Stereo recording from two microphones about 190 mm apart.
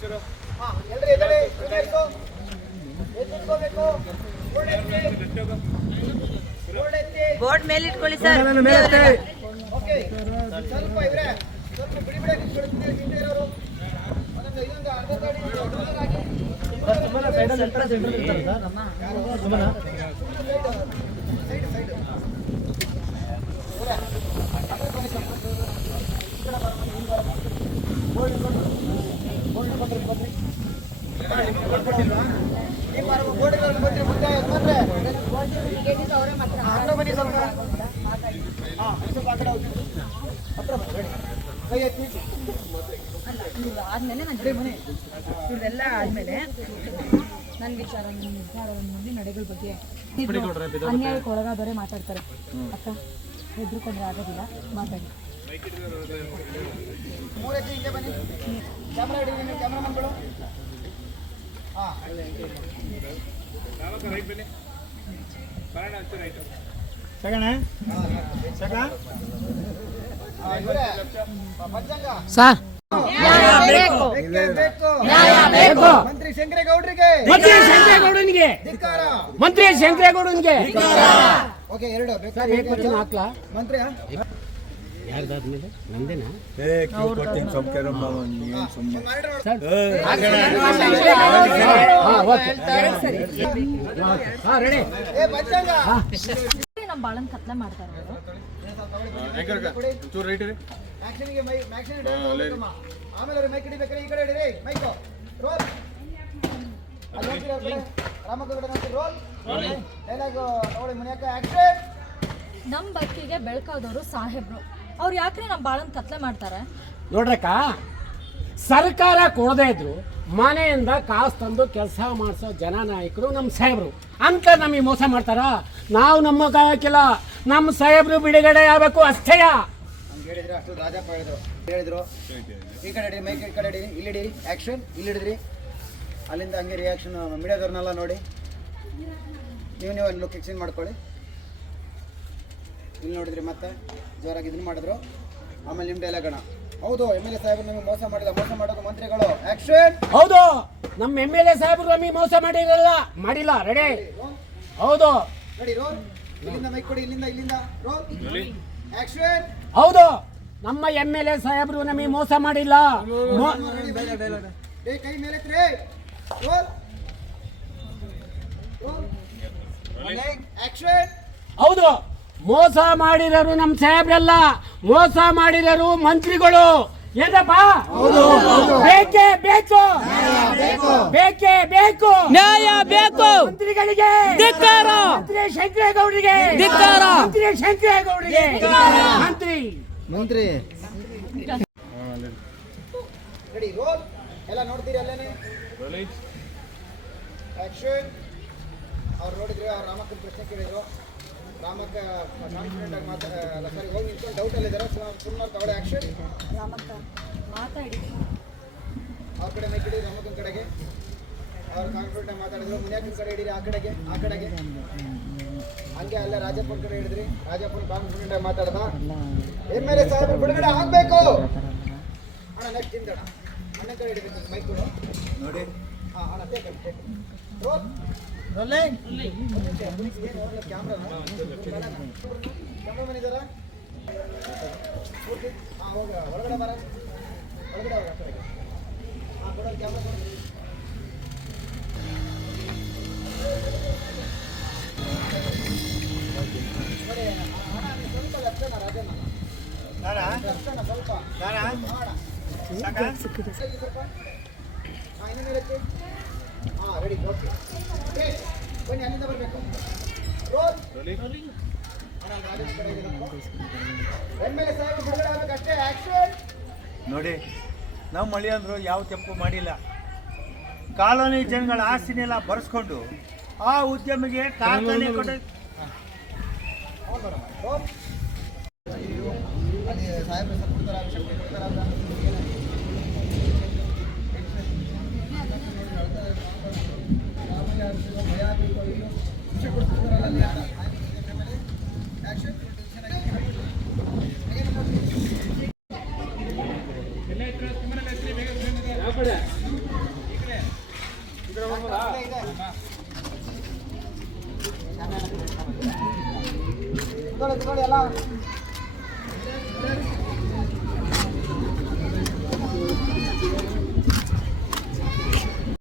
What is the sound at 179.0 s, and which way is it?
Speech, 30° right (ahead or behind).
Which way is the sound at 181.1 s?
25° right (ahead or behind).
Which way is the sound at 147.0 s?
35° right (ahead or behind).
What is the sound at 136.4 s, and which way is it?
Speech, 10° right (ahead or behind).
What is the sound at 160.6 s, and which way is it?
A man's voice, centre (ahead or behind).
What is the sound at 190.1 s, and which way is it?
A man's voice, 60° left (ahead or behind).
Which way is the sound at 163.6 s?
65° right (ahead or behind).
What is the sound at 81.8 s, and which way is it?
Speech, 55° right (ahead or behind).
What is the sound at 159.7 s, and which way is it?
A man's voice, 15° right (ahead or behind).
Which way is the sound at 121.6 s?
35° right (ahead or behind).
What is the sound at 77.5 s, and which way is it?
A man's voice, 50° left (ahead or behind).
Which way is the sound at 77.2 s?
35° left (ahead or behind).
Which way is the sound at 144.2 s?
50° left (ahead or behind).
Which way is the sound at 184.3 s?
10° right (ahead or behind).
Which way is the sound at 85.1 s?
40° right (ahead or behind).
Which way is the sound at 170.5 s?
75° right (ahead or behind).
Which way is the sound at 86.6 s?
50° right (ahead or behind).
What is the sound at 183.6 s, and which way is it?
Speech, 20° right (ahead or behind).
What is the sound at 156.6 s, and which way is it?
Speech, 90° right.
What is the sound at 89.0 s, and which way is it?
A man's voice, 75° right (ahead or behind).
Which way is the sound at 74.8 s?
90° right.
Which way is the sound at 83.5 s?
75° right (ahead or behind).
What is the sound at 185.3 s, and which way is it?
Speech, 20° right (ahead or behind).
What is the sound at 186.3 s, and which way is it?
A man's voice, 15° right (ahead or behind).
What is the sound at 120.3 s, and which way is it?
Speech, centre (ahead or behind).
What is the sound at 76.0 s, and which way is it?
A man's voice, 70° right (ahead or behind).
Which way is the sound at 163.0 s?
85° right.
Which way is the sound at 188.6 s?
25° left (ahead or behind).